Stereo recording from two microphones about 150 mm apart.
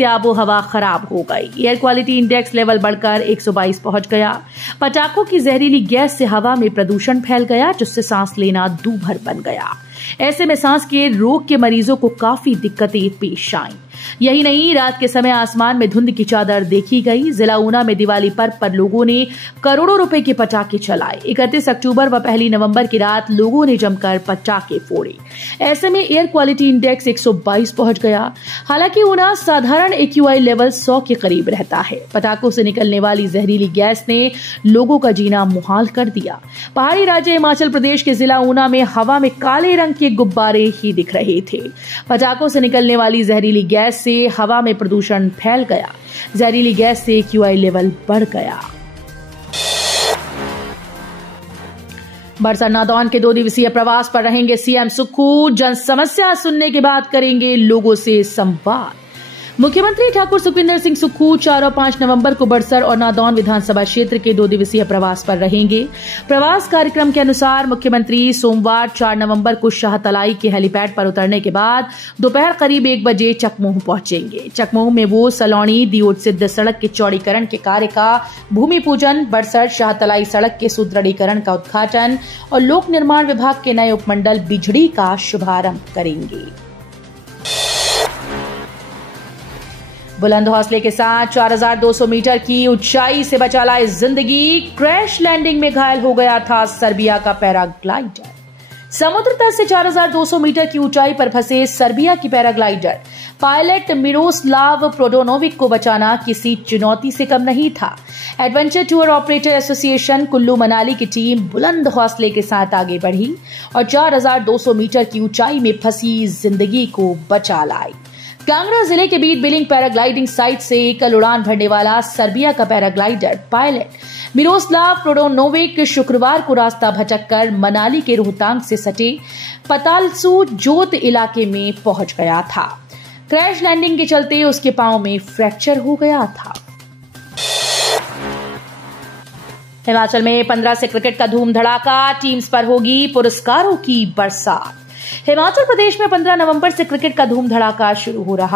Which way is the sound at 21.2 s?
15° left (ahead or behind).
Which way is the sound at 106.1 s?
20° left (ahead or behind).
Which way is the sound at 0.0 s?
15° left (ahead or behind).